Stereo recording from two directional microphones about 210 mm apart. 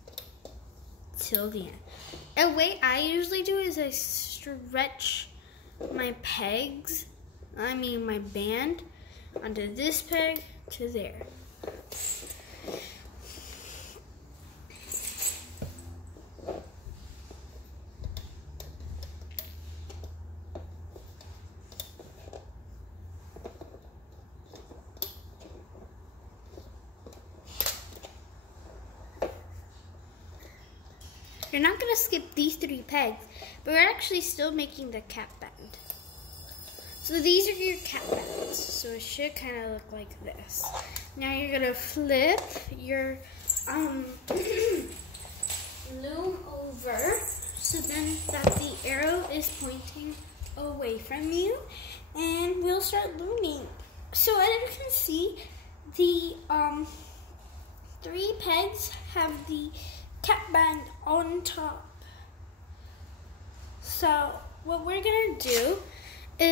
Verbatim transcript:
till the end. A way I usually do is I stretch my pegs, I mean my band, onto this peg to there. You're not going to skip these three pegs, but we're actually still making the cap band. So these are your cap bands. So it should kind of look like this. Now you're going to flip your um, loom over so then that the arrow is pointing away from you. And we'll start looming. So as you can see, the um, three pegs have the cap band on top. So what we're gonna do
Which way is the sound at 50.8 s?
45° left (ahead or behind).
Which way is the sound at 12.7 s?
45° left (ahead or behind).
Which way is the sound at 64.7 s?
50° left (ahead or behind).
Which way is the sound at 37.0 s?
45° left (ahead or behind).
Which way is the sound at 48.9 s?
55° left (ahead or behind).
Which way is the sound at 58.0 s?
55° left (ahead or behind).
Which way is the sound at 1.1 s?
55° left (ahead or behind).